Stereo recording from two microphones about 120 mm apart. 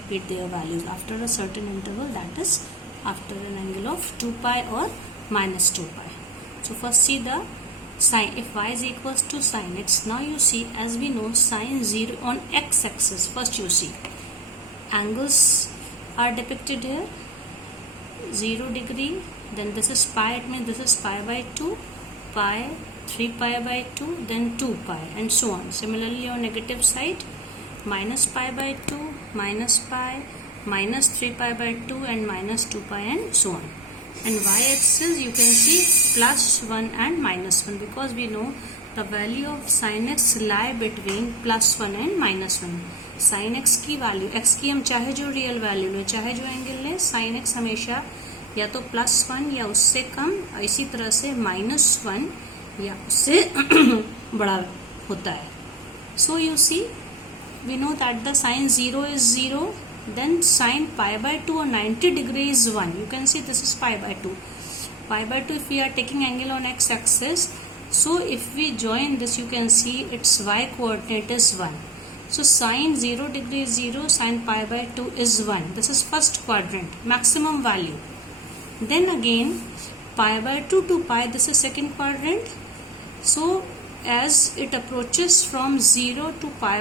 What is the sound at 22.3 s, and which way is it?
A woman's voice, 65° left (ahead or behind).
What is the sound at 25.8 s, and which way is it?
A woman's voice, 65° left (ahead or behind).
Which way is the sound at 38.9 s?
90° left.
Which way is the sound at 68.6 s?
25° left (ahead or behind).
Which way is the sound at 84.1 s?
35° left (ahead or behind).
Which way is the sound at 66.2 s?
25° left (ahead or behind).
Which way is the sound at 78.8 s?
30° left (ahead or behind).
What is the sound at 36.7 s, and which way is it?
A woman's voice, 75° left (ahead or behind).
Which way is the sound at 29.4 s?
90° left.